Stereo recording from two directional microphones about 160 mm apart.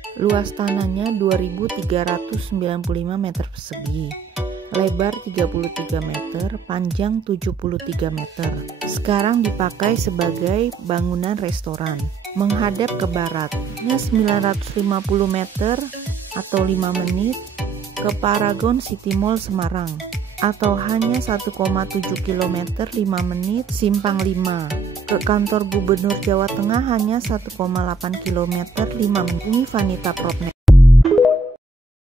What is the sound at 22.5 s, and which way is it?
Speech, 30° right (ahead or behind).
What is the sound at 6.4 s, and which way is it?
Speech, 35° right (ahead or behind).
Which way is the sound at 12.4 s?
30° right (ahead or behind).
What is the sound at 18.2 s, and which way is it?
Speech, 35° right (ahead or behind).